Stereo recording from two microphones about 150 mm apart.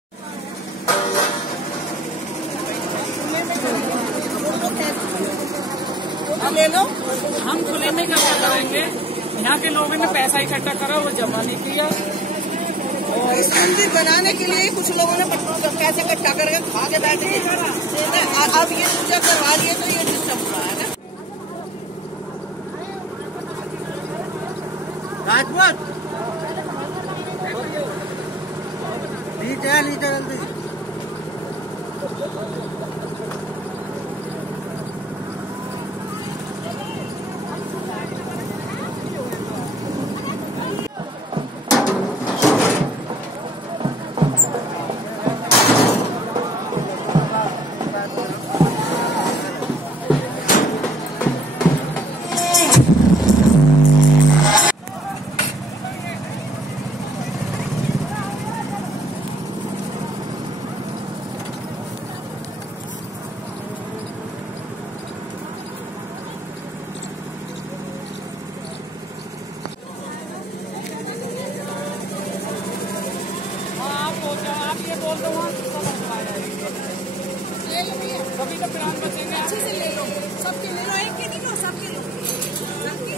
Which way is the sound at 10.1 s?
10° left (ahead or behind).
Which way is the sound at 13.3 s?
85° left.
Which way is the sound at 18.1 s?
35° left (ahead or behind).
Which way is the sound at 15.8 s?
65° left (ahead or behind).